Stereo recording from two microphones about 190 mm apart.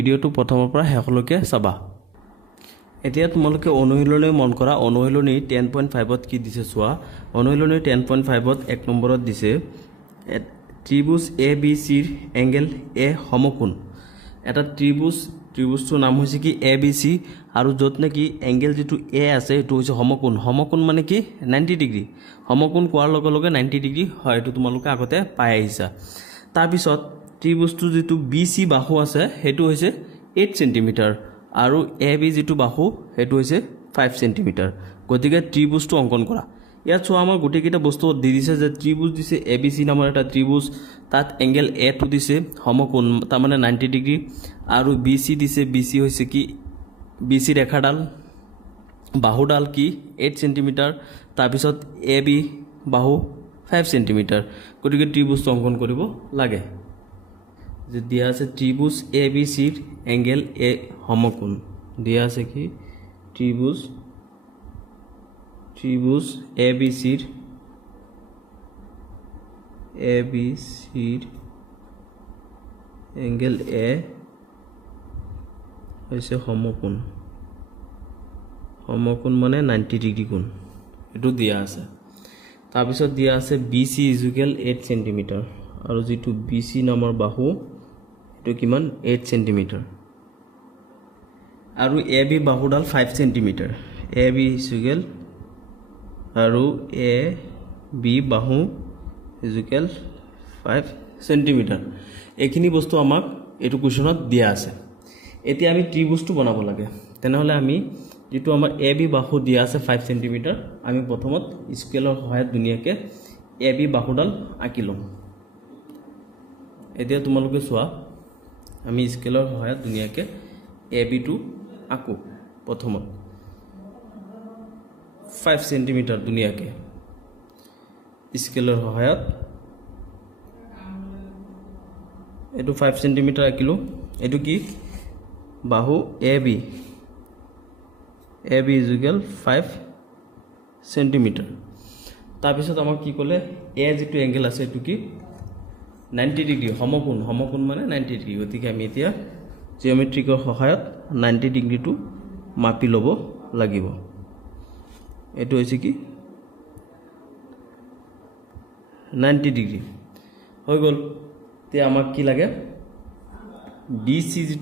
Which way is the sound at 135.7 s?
70° right (ahead or behind).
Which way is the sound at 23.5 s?
60° right (ahead or behind).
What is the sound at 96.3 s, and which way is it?
A man's voice, 65° right (ahead or behind).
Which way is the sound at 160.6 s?
50° right (ahead or behind).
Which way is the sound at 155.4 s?
65° right (ahead or behind).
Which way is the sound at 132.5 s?
65° right (ahead or behind).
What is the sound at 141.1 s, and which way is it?
Speech, 75° right (ahead or behind).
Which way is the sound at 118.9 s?
60° right (ahead or behind).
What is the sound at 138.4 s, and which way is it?
Speech, 70° right (ahead or behind).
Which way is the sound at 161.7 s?
70° right (ahead or behind).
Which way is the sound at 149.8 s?
55° right (ahead or behind).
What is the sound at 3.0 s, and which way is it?
Speech, 65° right (ahead or behind).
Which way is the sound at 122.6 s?
55° right (ahead or behind).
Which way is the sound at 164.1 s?
65° right (ahead or behind).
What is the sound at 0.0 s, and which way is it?
Speech, 50° right (ahead or behind).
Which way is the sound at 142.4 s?
55° right (ahead or behind).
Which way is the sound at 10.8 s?
65° right (ahead or behind).